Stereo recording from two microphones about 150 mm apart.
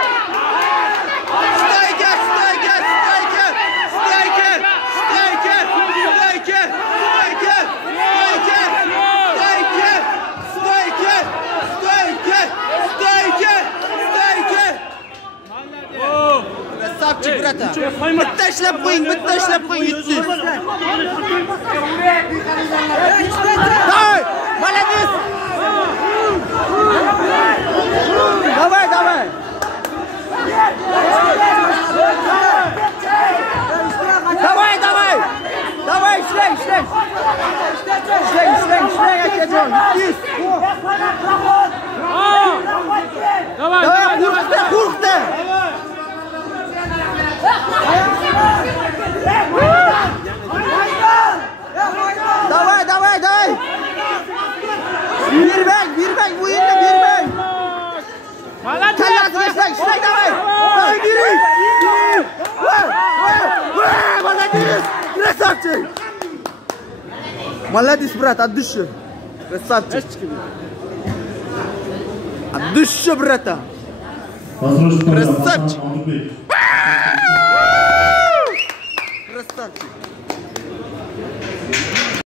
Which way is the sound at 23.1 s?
40° left (ahead or behind).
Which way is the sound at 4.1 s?
45° left (ahead or behind).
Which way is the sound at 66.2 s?
25° right (ahead or behind).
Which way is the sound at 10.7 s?
50° left (ahead or behind).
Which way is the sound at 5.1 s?
45° left (ahead or behind).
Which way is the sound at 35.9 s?
15° left (ahead or behind).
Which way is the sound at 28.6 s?
15° left (ahead or behind).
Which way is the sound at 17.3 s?
40° left (ahead or behind).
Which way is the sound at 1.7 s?
50° left (ahead or behind).